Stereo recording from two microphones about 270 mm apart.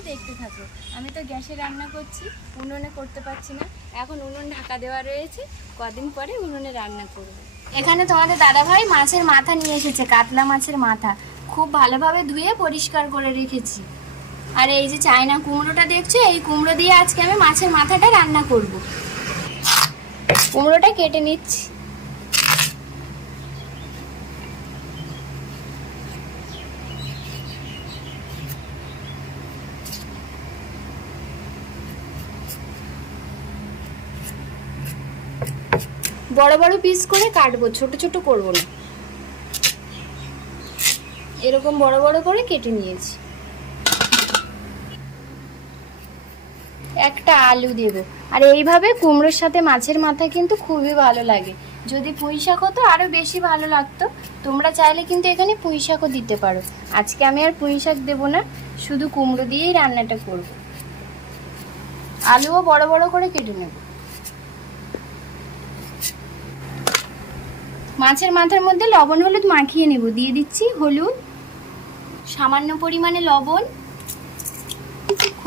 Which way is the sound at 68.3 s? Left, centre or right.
Centre.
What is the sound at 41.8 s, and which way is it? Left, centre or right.
A woman's voice, right.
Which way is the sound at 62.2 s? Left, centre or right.
Centre.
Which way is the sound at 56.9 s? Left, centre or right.
Centre.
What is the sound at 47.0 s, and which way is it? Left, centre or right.
A woman's voice, right.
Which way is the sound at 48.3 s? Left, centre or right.
Centre.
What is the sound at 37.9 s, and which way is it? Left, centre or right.
A woman's voice, centre.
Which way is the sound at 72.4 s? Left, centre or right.
Centre.